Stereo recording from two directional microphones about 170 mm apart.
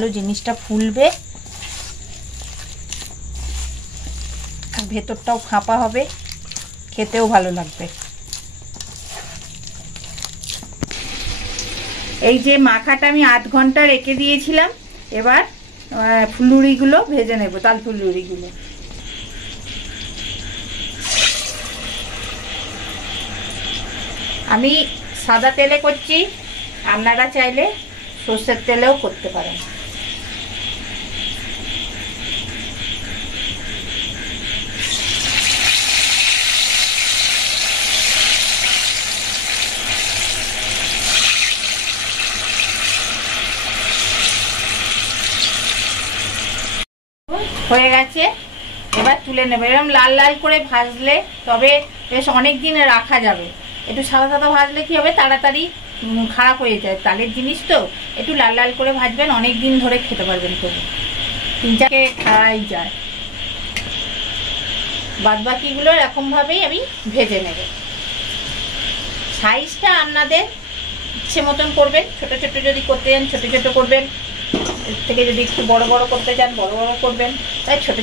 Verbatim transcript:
জিনিসটা ফুলবে আর ভেতরটাও ফাঁপা হবে, খেতেও ভালো লাগবে। এই যে মাখাটা আমি আধ ঘন্টা রেখে দিয়েছিলাম, এবার ফুলুরিগুলো ভেজে নেব, তাল ফুলুরিগুলো। আমি সাদা তেলে করছি, আপনারা চাইলে সর্ষের তেলেও করতে পারেন। হয়ে গেছে, এবার তুলে নেবে। এরকম লাল লাল করে ভাজলে তবে বেশ অনেক দিন রাখা যাবে। একটু সাদা সাদা ভাজলে কি হবে, তাড়াতাড়ি খারাপ হয়ে যায়, তালের জিনিস তো। একটু লাল লাল করে ভাজবেন, অনেক দিন ধরে খেতে পারবেন, তবু তিন চারটে খাওয়াই যায়। বাদ বাকিগুলো এরকমভাবেই আমি ভেজে নেব। সাইজটা আপনাদের ইচ্ছে মতন করবেন, ছোট ছোট যদি করতে চান ছোট ছোট করবেন, এর থেকে যদি একটু বড় বড় করতে চান বড় বড় করবেন, তাই ছোট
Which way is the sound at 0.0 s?
Centre (ahead or behind).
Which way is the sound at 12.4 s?
90° right.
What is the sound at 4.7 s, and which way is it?
Speech, centre (ahead or behind).